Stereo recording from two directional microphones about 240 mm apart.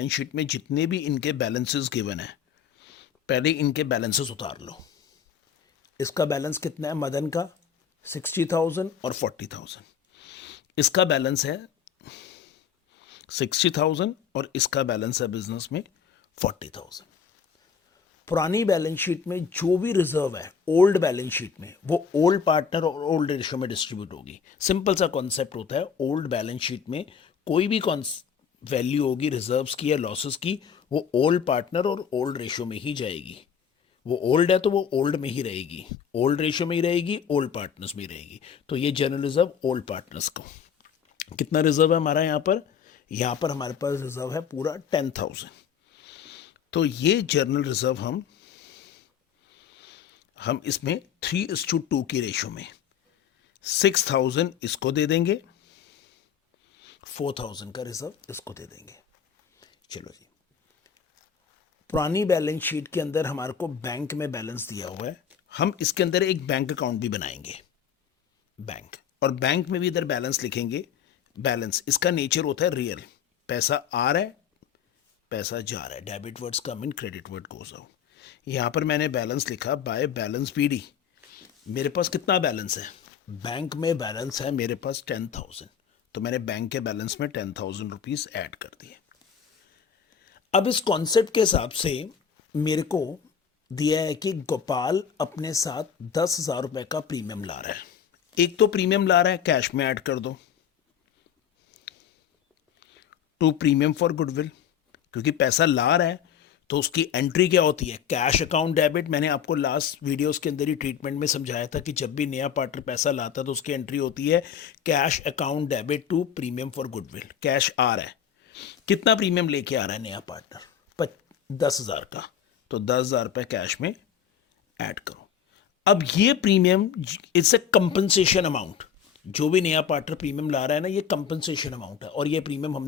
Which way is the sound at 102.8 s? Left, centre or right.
Left.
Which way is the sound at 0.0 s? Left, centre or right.
Left.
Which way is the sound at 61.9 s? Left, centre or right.
Centre.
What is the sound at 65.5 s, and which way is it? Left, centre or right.
Speech, left.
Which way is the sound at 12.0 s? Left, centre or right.
Left.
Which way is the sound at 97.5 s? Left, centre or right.
Left.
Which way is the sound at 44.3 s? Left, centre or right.
Centre.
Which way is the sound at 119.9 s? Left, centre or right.
Left.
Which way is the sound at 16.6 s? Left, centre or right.
Centre.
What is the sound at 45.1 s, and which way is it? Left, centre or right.
Speech, left.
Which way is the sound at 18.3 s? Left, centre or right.
Centre.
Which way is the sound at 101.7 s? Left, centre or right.
Left.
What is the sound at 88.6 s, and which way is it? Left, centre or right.
Whispering, left.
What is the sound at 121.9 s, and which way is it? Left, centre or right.
Speech, left.